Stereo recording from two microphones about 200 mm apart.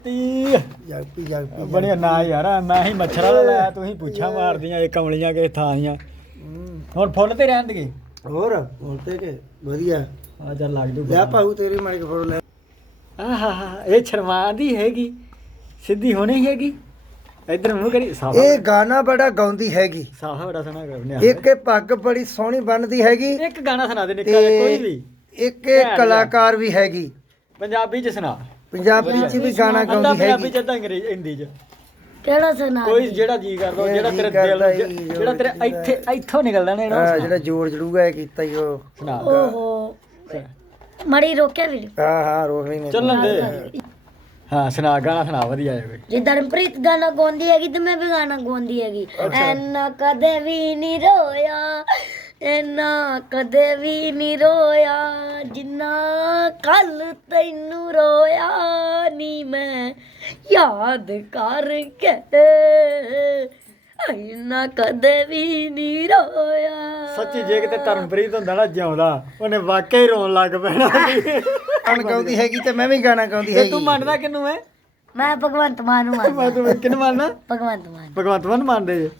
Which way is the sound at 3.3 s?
20° right (ahead or behind).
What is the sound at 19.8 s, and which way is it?
A man's voice, 10° right (ahead or behind).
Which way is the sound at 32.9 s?
Centre (ahead or behind).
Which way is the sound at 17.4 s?
10° right (ahead or behind).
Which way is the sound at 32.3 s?
30° right (ahead or behind).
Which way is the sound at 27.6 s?
Centre (ahead or behind).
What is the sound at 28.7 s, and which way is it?
A man's voice, 10° right (ahead or behind).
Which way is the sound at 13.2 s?
Centre (ahead or behind).